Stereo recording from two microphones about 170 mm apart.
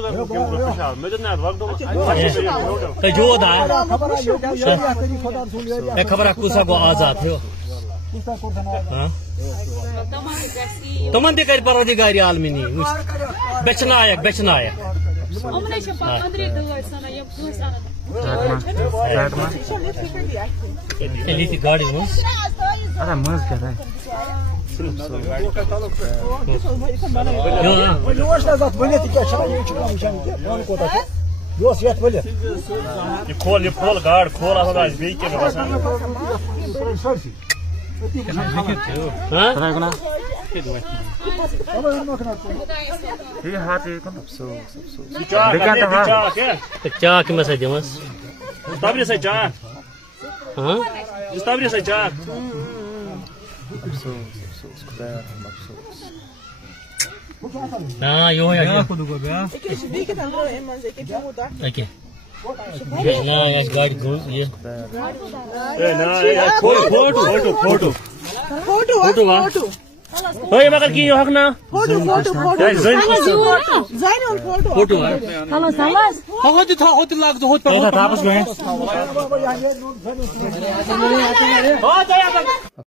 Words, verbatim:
त जो था खबर कुसा को आजाद थियो तमन ते कर पदाधिकारी आलमिनी बेचनायक बेचनायक लिथी गाड़ी में अरे मज कर रहा है खोल खोल गाड़ खोल चाक में से दिमस तबरी से चाक हां इस तबरी से चाक nah yo ya aku duga be sedikit andro emang sedikit muda oke nah ya गाड़ी घुस ये ए ना या photo photo photo photo photo photo ओए मगर की यो हक ना फोटो फोटो फोटो जाइन जाइन फोटो फोटो हेलो समझ हो त था हो त लाग्दो हो त वापस गए हो त या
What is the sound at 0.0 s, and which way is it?
Speech, 10° left (ahead or behind).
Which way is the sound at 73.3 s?
30° right (ahead or behind).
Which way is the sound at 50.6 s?
Centre (ahead or behind).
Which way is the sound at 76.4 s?
90° left.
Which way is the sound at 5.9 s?
55° left (ahead or behind).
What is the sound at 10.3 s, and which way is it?
A man's voice, 60° left (ahead or behind).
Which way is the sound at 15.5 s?
80° left.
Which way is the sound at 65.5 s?
25° left (ahead or behind).